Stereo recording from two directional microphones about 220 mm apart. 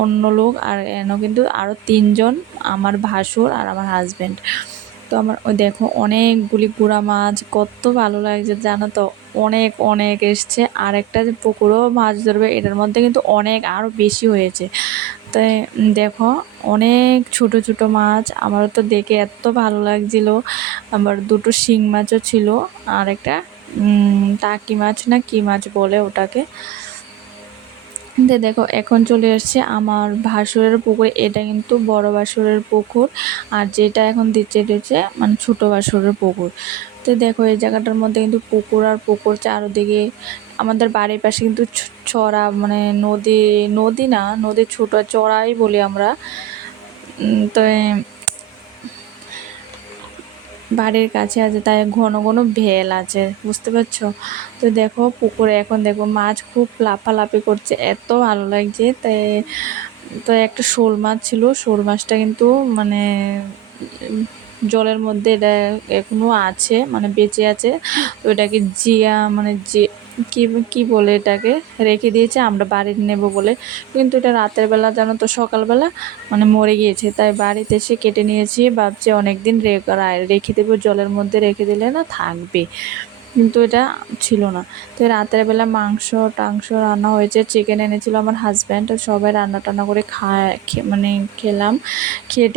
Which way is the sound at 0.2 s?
45° right (ahead or behind).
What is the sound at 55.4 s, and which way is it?
Speech, 40° right (ahead or behind).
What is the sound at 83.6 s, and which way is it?
Speech, 40° right (ahead or behind).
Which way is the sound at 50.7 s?
40° right (ahead or behind).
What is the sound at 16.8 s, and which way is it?
Speech, 45° right (ahead or behind).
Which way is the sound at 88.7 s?
40° right (ahead or behind).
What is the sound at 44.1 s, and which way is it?
A woman's voice, 40° right (ahead or behind).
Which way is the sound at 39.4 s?
40° right (ahead or behind).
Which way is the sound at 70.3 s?
40° right (ahead or behind).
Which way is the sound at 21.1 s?
45° right (ahead or behind).